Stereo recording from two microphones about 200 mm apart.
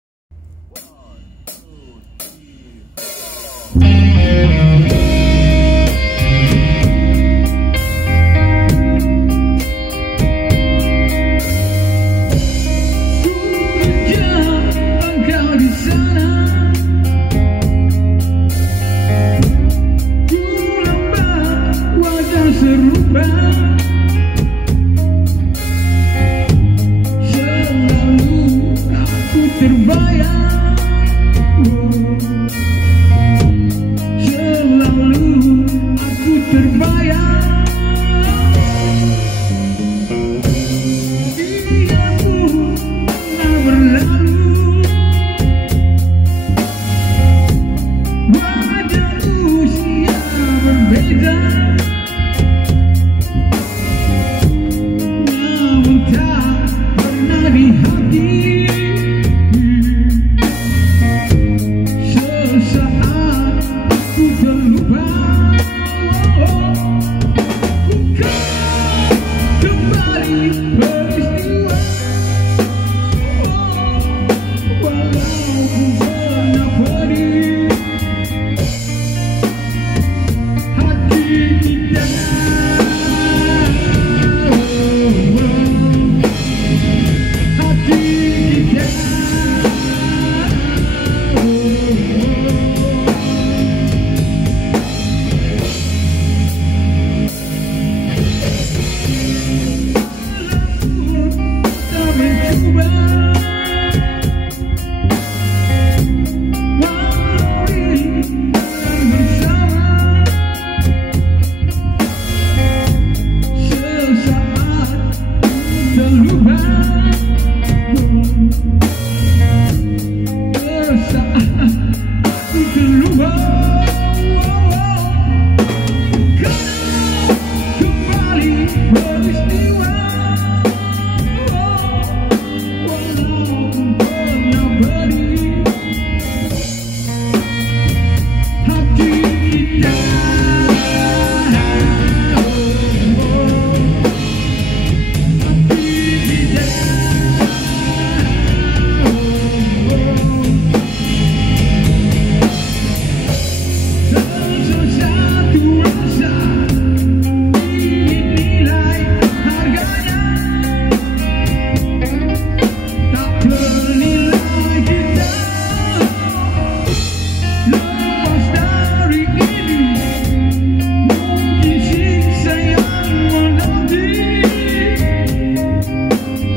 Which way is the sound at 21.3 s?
50° left (ahead or behind).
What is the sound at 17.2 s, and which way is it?
Music, 40° right (ahead or behind).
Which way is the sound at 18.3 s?
25° right (ahead or behind).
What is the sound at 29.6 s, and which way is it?
Music, 50° left (ahead or behind).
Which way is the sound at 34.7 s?
50° left (ahead or behind).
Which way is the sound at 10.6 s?
40° right (ahead or behind).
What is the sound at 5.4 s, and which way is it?
Music, 40° right (ahead or behind).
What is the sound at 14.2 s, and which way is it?
Music, 50° left (ahead or behind).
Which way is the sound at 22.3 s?
50° left (ahead or behind).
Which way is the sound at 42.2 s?
45° left (ahead or behind).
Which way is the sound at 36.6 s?
50° left (ahead or behind).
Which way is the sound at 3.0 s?
10° left (ahead or behind).